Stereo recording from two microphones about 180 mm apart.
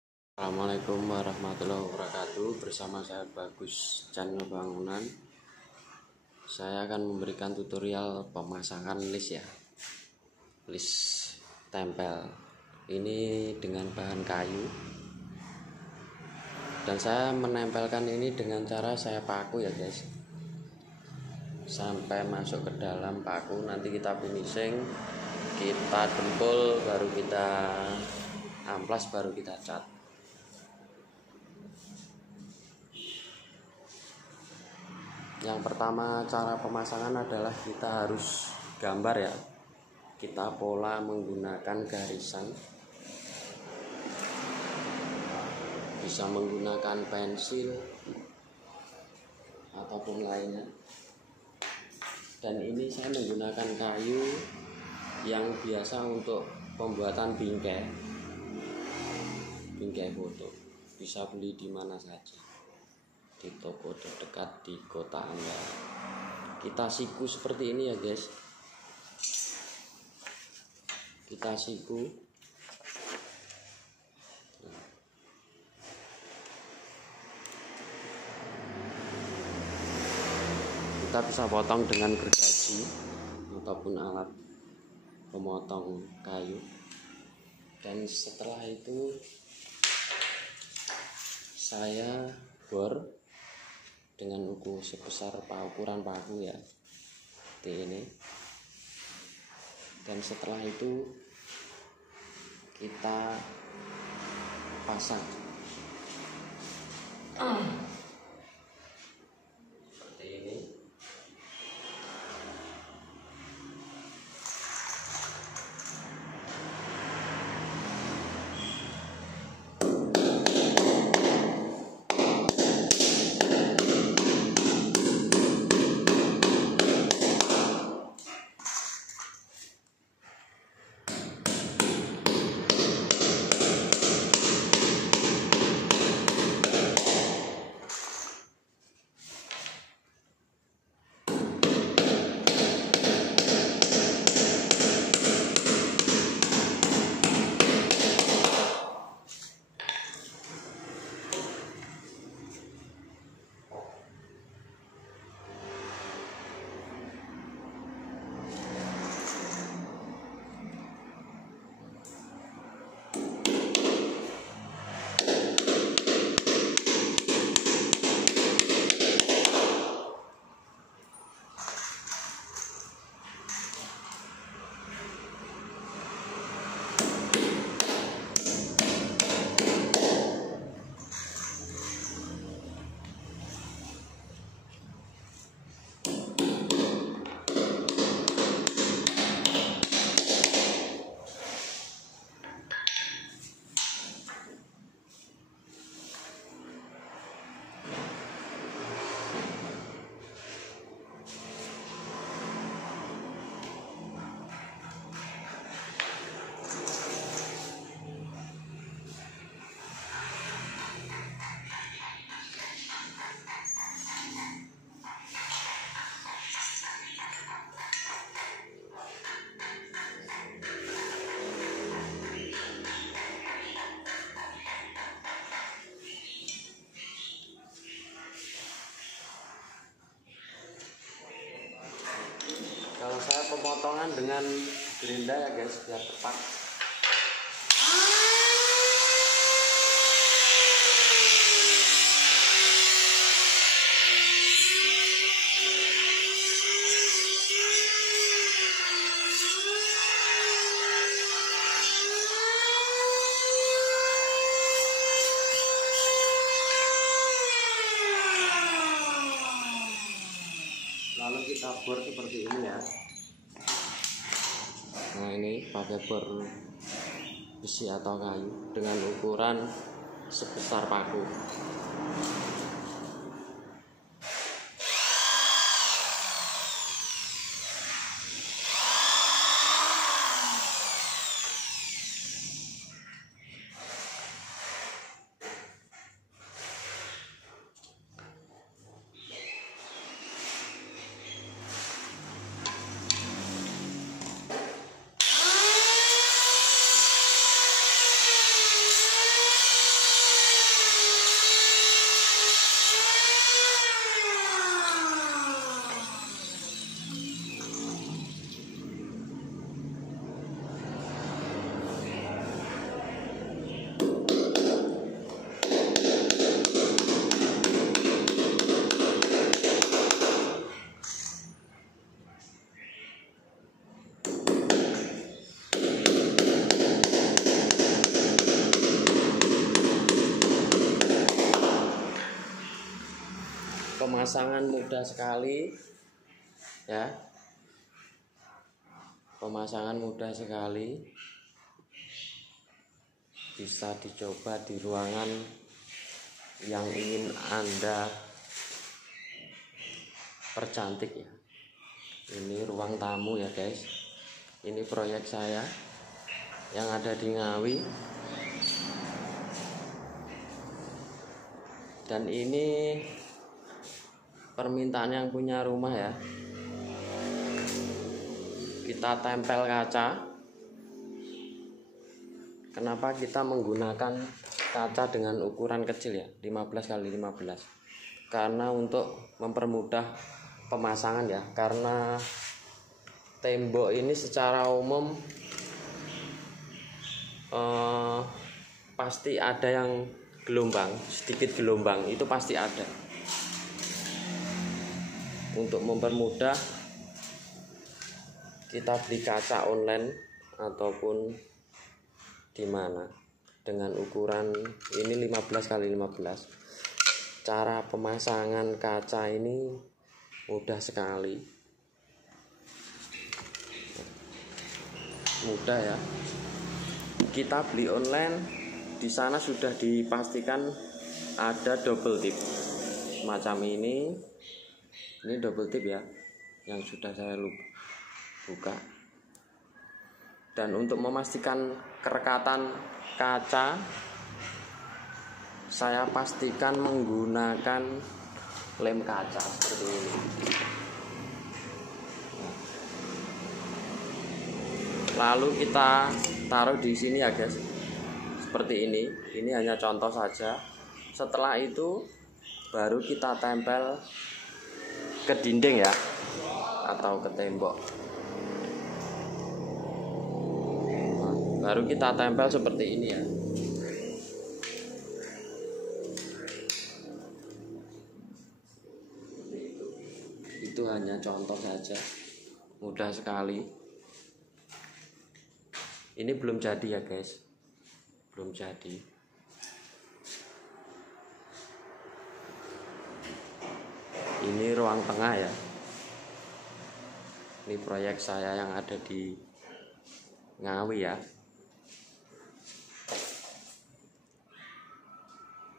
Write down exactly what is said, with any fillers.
Assalamualaikum warahmatullahi wabarakatuh. Bersama saya Bagus channel bangunan. Saya akan memberikan tutorial pemasangan list ya, list tempel ini dengan bahan kayu, dan saya menempelkan ini dengan cara saya paku ya guys, sampai masuk ke dalam paku. Nanti kita finishing, kita dempul, baru kita amplas, baru kita cat. Yang pertama cara pemasangan adalah kita harus gambar ya, kita pola menggunakan garisan, bisa menggunakan pensil ataupun lainnya. Dan ini saya menggunakan kayu yang biasa untuk pembuatan bingkai bingkai foto, bisa beli di mana saja, di toko terdekat di kota Anda. Kita siku seperti ini ya guys, kita siku. Kita bisa potong dengan gergaji ataupun alat pemotong kayu. Dan setelah itu saya bor dengan ukuran sebesar ukuran paku ya, seperti ini. Dan setelah itu kita pasang seperti ini. Saya pemotongan dengan gerinda ya guys, biar tepat. Lalu kita bor seperti ini ya. Nah, ini pakai ber besi atau kayu dengan ukuran sebesar paku. Pemasangan mudah sekali ya, pemasangan mudah sekali, bisa dicoba di ruangan yang ingin Anda percantik ya. Ini ruang tamu ya guys, ini proyek saya yang ada di Ngawi, dan ini permintaan yang punya rumah ya. Kita tempel kaca. Kenapa kita menggunakan kaca dengan ukuran kecil ya, lima belas kali lima belas? Karena untuk mempermudah pemasangan ya. Karena tembok ini secara umum eh, pasti ada yang gelombang, sedikit gelombang itu pasti ada. Untuk mempermudah, kita beli kaca online ataupun di mana dengan ukuran ini lima belas kali lima belas. Cara pemasangan kaca ini mudah sekali, mudah ya. Kita beli online, di sana sudah dipastikan ada double tip macam ini. Ini double tip ya, yang sudah saya buka. Dan untuk memastikan kerekatan kaca, saya pastikan menggunakan lem kaca seperti ini. Lalu kita taruh di sini ya guys, seperti ini. Ini hanya contoh saja. Setelah itu baru kita tempel ke dinding ya, atau ke tembok. Nah, baru kita tempel seperti ini ya. Itu, itu hanya contoh saja, mudah sekali. Ini belum jadi ya guys, belum jadi. Ini ruang tengah ya. Ini proyek saya yang ada di Ngawi ya.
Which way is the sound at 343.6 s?
10° right (ahead or behind).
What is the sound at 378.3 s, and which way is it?
A man's voice, 5° right (ahead or behind).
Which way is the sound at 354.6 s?
5° left (ahead or behind).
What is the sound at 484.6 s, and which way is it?
Speech, 10° right (ahead or behind).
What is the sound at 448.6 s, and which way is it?
Speech, 15° left (ahead or behind).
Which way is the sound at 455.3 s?
15° left (ahead or behind).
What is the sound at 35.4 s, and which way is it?
Speech, 20° left (ahead or behind).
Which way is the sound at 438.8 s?
5° left (ahead or behind).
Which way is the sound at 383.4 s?
15° right (ahead or behind).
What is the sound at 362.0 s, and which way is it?
Speech, centre (ahead or behind).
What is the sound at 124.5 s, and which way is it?
Tap, centre (ahead or behind).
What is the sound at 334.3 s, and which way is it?
Speech, 45° right (ahead or behind).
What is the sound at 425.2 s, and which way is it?
Speech, 10° left (ahead or behind).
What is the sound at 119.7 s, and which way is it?
Tap, centre (ahead or behind).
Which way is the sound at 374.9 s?
20° right (ahead or behind).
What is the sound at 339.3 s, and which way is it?
Speech, centre (ahead or behind).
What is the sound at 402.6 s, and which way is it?
Speech, 10° right (ahead or behind).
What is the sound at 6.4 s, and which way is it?
Speech, 5° left (ahead or behind).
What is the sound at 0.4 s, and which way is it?
Speech, 5° left (ahead or behind).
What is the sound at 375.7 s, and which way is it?
Speech, 5° right (ahead or behind).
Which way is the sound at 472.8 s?
5° right (ahead or behind).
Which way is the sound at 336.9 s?
Centre (ahead or behind).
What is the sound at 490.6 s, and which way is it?
Speech, 10° left (ahead or behind).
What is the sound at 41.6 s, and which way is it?
A man's voice, 20° right (ahead or behind).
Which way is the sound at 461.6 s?
Centre (ahead or behind).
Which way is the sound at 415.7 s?
25° right (ahead or behind).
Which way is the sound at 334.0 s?
45° right (ahead or behind).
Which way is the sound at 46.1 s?
25° right (ahead or behind).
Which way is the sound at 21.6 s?
Centre (ahead or behind).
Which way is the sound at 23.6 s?
Centre (ahead or behind).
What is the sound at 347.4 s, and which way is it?
Speech, 5° left (ahead or behind).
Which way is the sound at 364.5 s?
Centre (ahead or behind).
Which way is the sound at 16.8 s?
Centre (ahead or behind).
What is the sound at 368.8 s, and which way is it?
Speech, 5° right (ahead or behind).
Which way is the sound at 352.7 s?
5° left (ahead or behind).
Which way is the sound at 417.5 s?
15° left (ahead or behind).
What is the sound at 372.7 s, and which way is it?
Speech, 10° right (ahead or behind).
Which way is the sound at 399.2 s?
15° right (ahead or behind).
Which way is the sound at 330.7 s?
5° left (ahead or behind).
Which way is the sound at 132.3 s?
15° right (ahead or behind).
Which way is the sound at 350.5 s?
5° left (ahead or behind).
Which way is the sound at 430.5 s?
10° left (ahead or behind).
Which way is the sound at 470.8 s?
70° right (ahead or behind).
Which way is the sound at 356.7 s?
5° left (ahead or behind).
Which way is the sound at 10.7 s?
Centre (ahead or behind).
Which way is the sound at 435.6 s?
15° left (ahead or behind).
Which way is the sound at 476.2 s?
5° right (ahead or behind).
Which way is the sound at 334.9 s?
25° right (ahead or behind).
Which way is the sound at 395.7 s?
5° right (ahead or behind).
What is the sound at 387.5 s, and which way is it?
A man's voice, 5° right (ahead or behind).